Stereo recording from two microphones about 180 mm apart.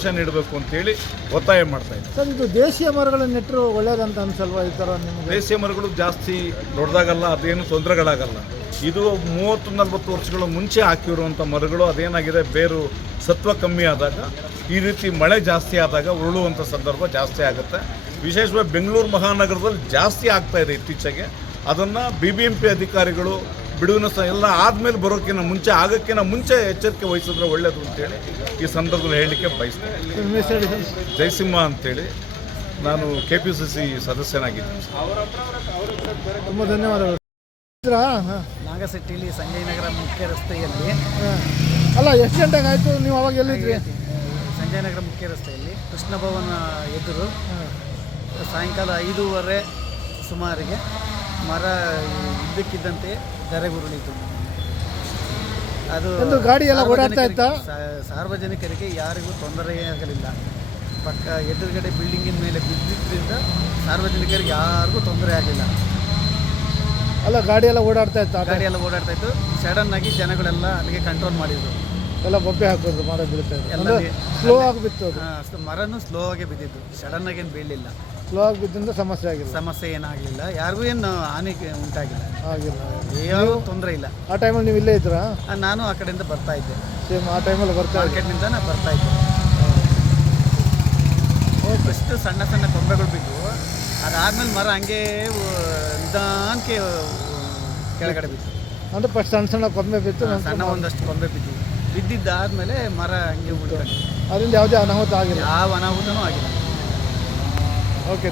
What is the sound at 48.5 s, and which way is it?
Speech, 10° right (ahead or behind).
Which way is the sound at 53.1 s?
15° right (ahead or behind).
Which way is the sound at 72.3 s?
5° right (ahead or behind).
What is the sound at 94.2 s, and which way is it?
Speech, 10° right (ahead or behind).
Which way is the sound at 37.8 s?
10° right (ahead or behind).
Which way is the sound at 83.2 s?
10° right (ahead or behind).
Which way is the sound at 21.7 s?
20° right (ahead or behind).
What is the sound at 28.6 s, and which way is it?
A man's voice, 5° right (ahead or behind).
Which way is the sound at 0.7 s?
Centre (ahead or behind).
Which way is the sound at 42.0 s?
10° right (ahead or behind).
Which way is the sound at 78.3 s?
10° right (ahead or behind).